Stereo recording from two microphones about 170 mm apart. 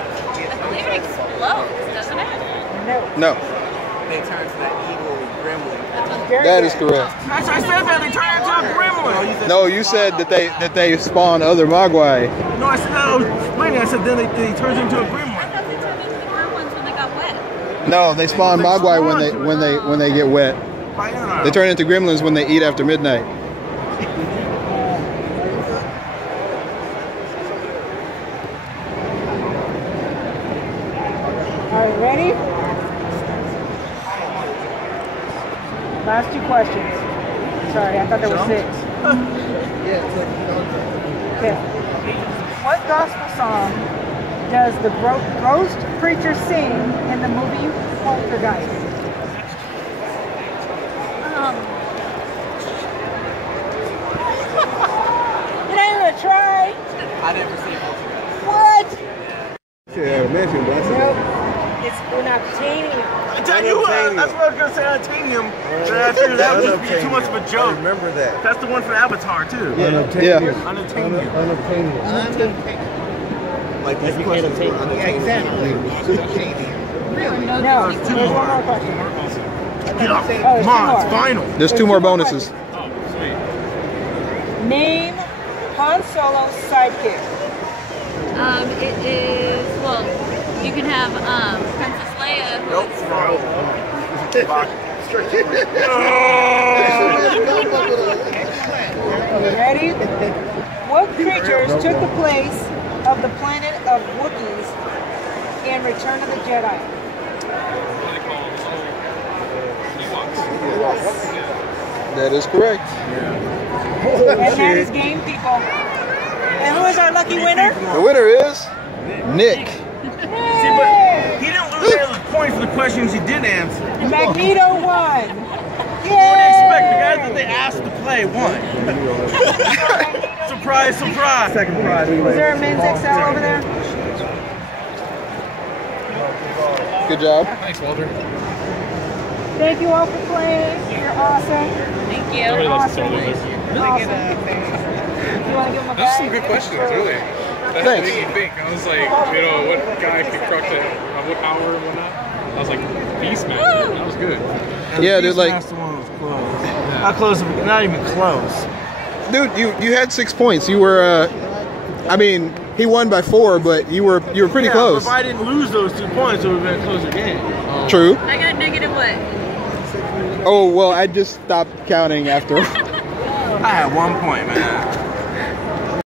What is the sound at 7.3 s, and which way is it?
Speech, 10° left (ahead or behind).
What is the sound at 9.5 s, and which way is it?
Speech, 15° left (ahead or behind).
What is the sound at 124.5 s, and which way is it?
Speech, 45° left (ahead or behind).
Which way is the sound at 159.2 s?
10° right (ahead or behind).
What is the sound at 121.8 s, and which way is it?
Speech, centre (ahead or behind).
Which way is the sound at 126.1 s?
35° left (ahead or behind).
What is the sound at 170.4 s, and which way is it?
Speech, 5° right (ahead or behind).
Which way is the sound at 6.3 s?
50° left (ahead or behind).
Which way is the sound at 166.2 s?
5° left (ahead or behind).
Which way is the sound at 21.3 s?
Centre (ahead or behind).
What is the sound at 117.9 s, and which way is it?
Speech, 10° right (ahead or behind).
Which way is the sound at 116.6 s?
45° left (ahead or behind).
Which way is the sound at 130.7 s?
10° left (ahead or behind).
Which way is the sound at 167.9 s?
5° right (ahead or behind).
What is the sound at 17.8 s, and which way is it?
A man's voice, 15° right (ahead or behind).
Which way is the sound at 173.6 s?
10° left (ahead or behind).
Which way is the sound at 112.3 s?
30° left (ahead or behind).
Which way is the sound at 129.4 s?
30° right (ahead or behind).